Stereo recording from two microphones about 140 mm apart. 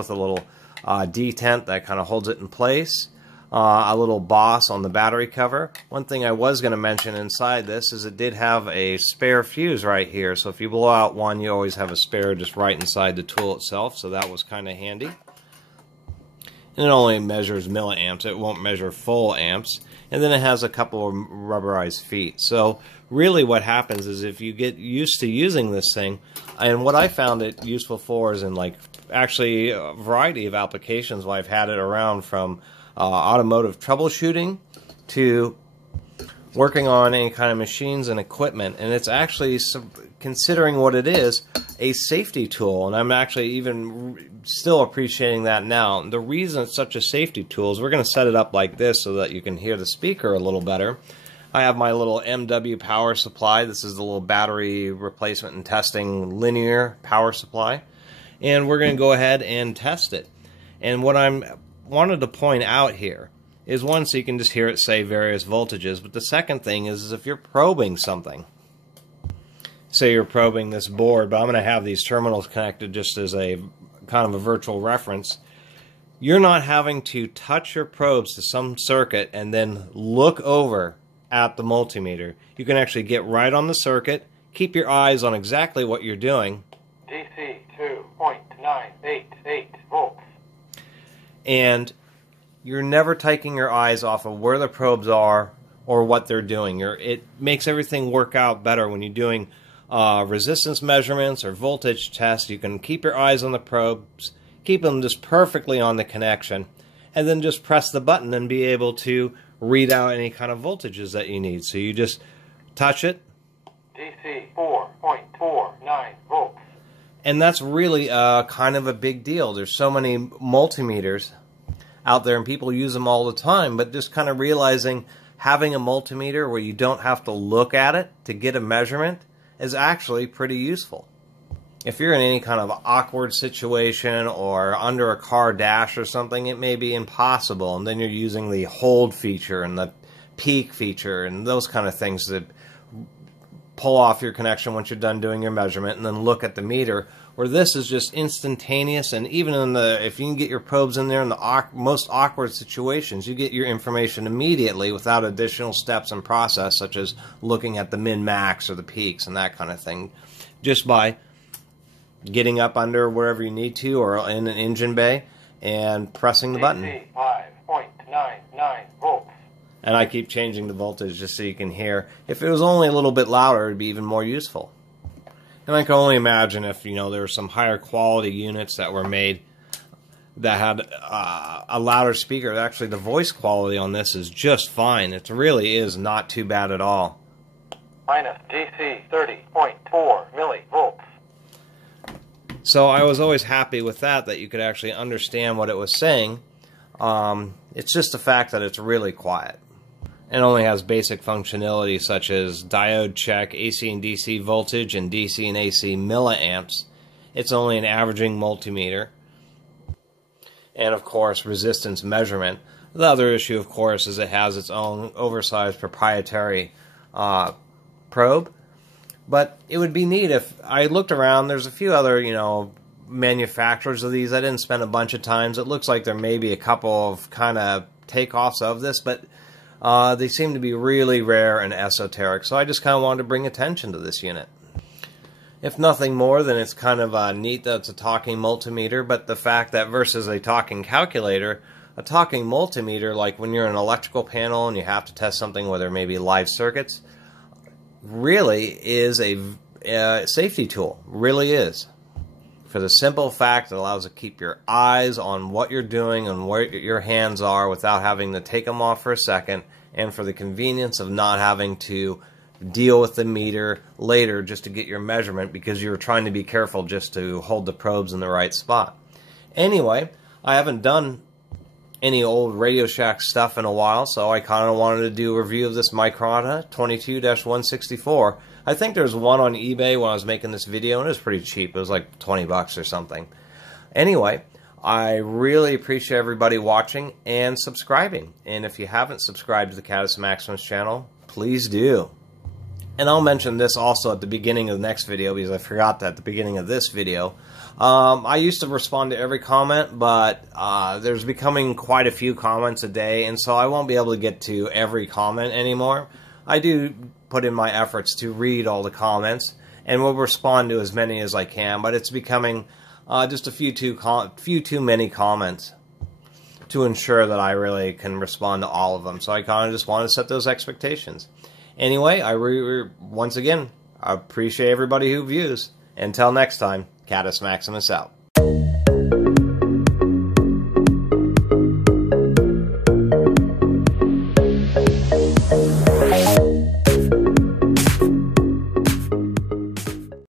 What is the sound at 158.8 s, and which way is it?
Speech, 25° right (ahead or behind).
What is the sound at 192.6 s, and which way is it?
Speech, 80° right.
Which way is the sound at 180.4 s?
50° right (ahead or behind).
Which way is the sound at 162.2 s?
40° right (ahead or behind).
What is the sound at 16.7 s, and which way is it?
Speech, 40° right (ahead or behind).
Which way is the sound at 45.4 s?
30° right (ahead or behind).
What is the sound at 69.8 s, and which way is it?
Speech, 45° right (ahead or behind).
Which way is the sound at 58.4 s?
80° right.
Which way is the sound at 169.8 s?
45° right (ahead or behind).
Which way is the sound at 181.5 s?
35° right (ahead or behind).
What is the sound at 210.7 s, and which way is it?
Speech, 35° right (ahead or behind).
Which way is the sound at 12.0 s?
40° right (ahead or behind).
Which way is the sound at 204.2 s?
45° right (ahead or behind).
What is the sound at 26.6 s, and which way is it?
Speech, 35° right (ahead or behind).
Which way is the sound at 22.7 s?
50° right (ahead or behind).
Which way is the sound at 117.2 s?
50° right (ahead or behind).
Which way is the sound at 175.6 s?
30° right (ahead or behind).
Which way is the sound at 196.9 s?
20° right (ahead or behind).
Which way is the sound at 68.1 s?
45° right (ahead or behind).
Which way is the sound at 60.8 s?
65° right (ahead or behind).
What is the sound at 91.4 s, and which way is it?
Speech, 45° right (ahead or behind).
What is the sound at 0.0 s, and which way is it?
Speech, 20° right (ahead or behind).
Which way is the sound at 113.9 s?
5° left (ahead or behind).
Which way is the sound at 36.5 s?
25° right (ahead or behind).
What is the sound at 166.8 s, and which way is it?
Radio, 5° left (ahead or behind).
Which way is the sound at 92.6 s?
20° right (ahead or behind).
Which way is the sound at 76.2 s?
60° right (ahead or behind).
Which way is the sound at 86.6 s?
5° left (ahead or behind).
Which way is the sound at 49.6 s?
30° right (ahead or behind).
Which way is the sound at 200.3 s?
35° right (ahead or behind).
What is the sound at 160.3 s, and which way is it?
Speech, 55° right (ahead or behind).